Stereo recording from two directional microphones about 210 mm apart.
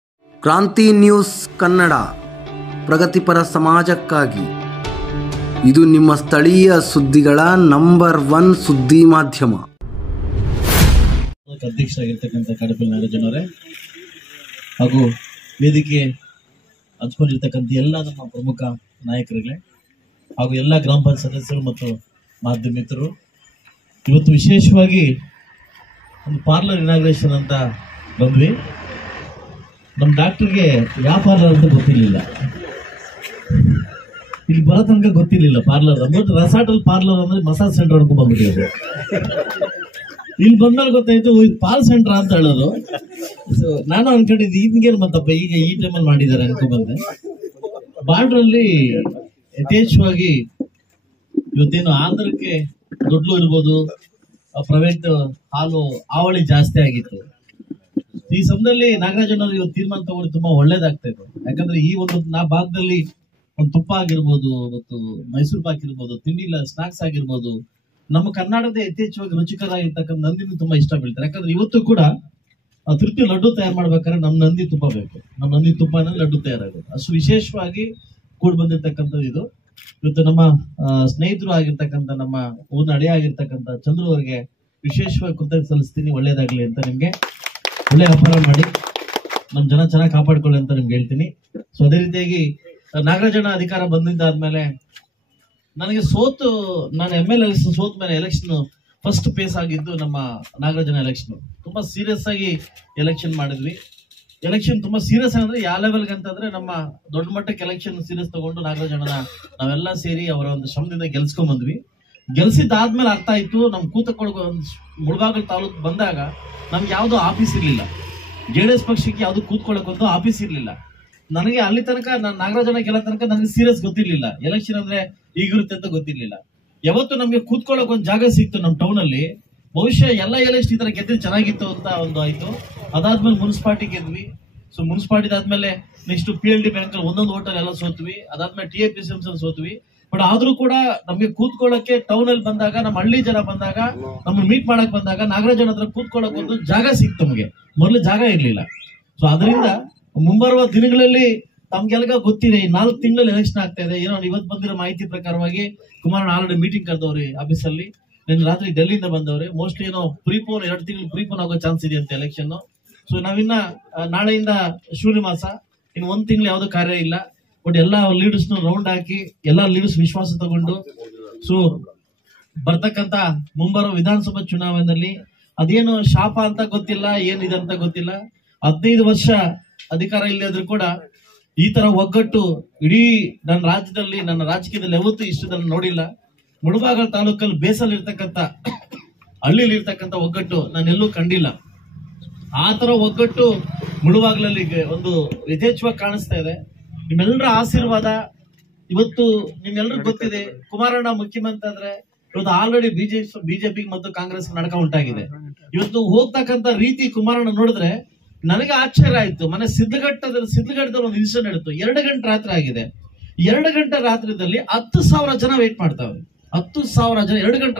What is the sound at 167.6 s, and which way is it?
A man's voice, 50° left (ahead or behind).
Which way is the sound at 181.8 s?
50° left (ahead or behind).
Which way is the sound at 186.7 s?
45° left (ahead or behind).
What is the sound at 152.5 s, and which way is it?
A man's voice, 45° left (ahead or behind).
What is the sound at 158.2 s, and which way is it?
A man's voice, 45° left (ahead or behind).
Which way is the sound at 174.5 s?
50° left (ahead or behind).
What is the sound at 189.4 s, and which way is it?
A man's voice, 45° left (ahead or behind).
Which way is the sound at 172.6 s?
45° left (ahead or behind).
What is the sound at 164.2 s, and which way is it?
A man's voice, 45° left (ahead or behind).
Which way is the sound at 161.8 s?
45° left (ahead or behind).